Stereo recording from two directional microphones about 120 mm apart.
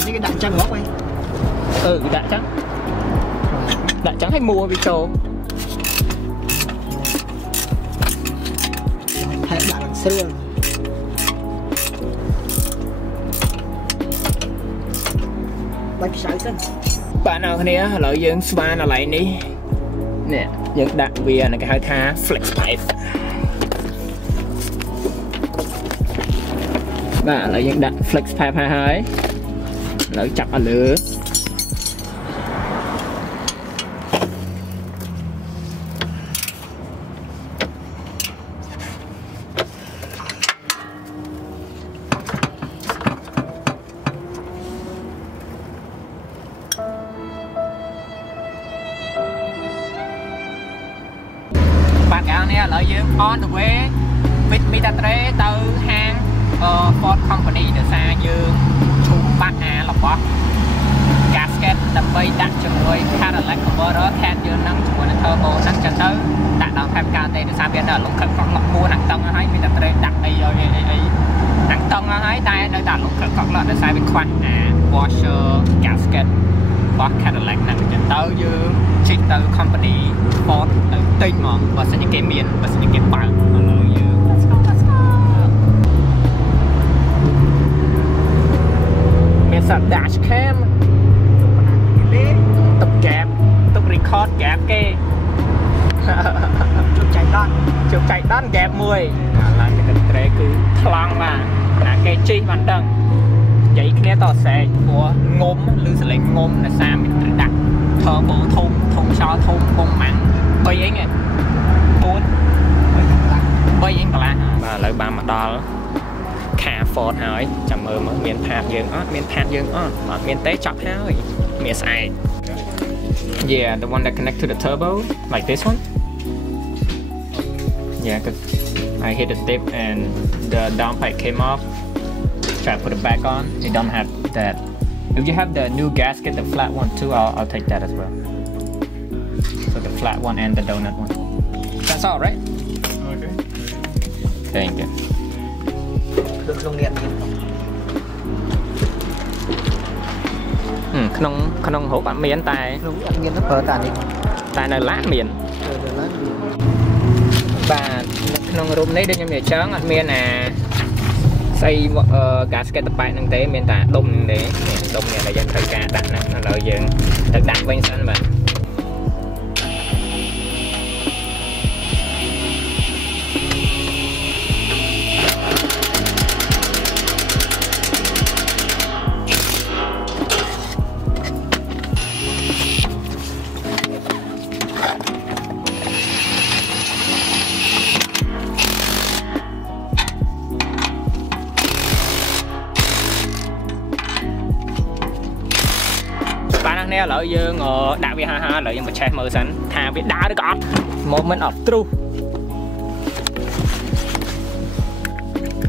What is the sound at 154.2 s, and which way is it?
Speech, 5° right (ahead or behind).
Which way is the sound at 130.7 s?
Centre (ahead or behind).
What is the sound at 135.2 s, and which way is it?
Speech, 25° right (ahead or behind).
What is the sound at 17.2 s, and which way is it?
Speech, 15° left (ahead or behind).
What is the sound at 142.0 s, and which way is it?
Speech, 35° right (ahead or behind).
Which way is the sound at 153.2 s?
20° right (ahead or behind).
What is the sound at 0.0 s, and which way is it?
Speech, centre (ahead or behind).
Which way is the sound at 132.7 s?
20° right (ahead or behind).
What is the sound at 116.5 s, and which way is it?
Speech, centre (ahead or behind).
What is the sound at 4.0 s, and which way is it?
Speech, 30° left (ahead or behind).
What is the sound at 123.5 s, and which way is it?
Speech, 15° right (ahead or behind).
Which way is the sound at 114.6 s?
5° left (ahead or behind).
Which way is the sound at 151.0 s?
Centre (ahead or behind).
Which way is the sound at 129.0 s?
15° right (ahead or behind).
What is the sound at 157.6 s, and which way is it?
Vehicle, 5° left (ahead or behind).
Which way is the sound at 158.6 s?
Centre (ahead or behind).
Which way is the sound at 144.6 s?
25° right (ahead or behind).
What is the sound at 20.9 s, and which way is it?
Speech, 20° left (ahead or behind).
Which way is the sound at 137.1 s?
15° right (ahead or behind).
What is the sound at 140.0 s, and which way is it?
Speech, 20° right (ahead or behind).